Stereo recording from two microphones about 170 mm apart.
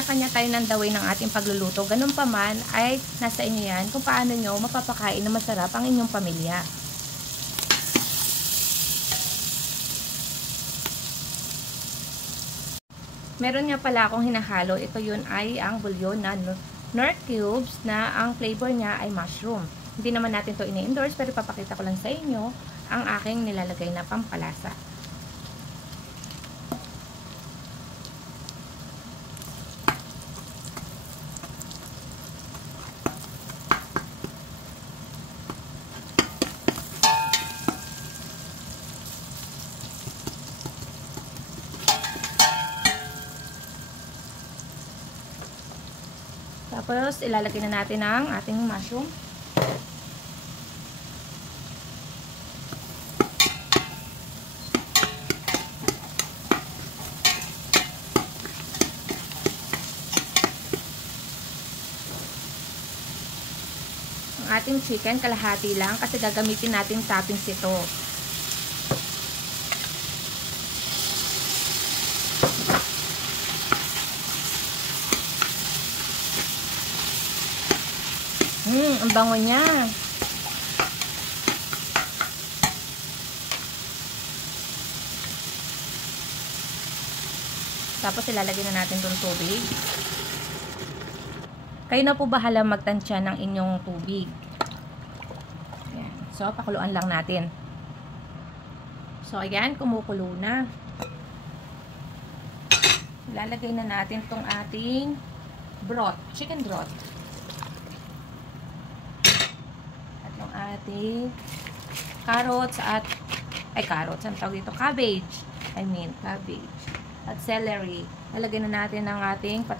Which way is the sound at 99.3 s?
Centre (ahead or behind).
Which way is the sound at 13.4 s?
10° left (ahead or behind).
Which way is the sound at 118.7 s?
5° right (ahead or behind).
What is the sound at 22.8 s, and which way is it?
Speech, 5° left (ahead or behind).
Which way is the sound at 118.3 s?
20° right (ahead or behind).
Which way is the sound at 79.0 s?
15° right (ahead or behind).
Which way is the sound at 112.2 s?
Centre (ahead or behind).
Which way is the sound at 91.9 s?
15° right (ahead or behind).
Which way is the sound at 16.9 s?
5° left (ahead or behind).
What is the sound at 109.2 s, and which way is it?
Cutlery, 75° left (ahead or behind).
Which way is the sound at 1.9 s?
Centre (ahead or behind).